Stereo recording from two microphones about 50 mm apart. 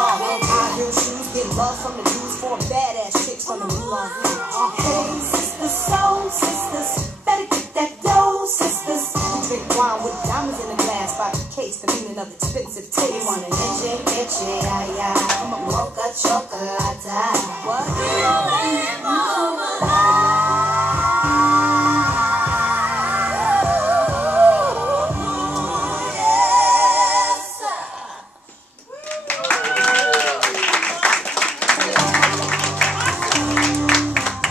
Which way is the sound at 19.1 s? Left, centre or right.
Right.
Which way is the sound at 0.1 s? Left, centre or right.
Right.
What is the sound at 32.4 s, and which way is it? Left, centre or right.
Music, centre.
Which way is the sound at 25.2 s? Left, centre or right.
Right.